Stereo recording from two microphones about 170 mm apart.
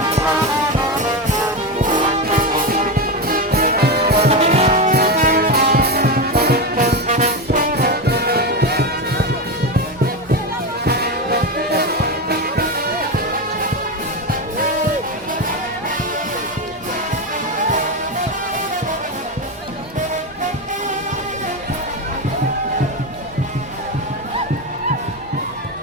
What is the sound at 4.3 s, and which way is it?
Brass instrument, 40° right (ahead or behind).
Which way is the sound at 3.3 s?
55° right (ahead or behind).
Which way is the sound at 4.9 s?
65° right (ahead or behind).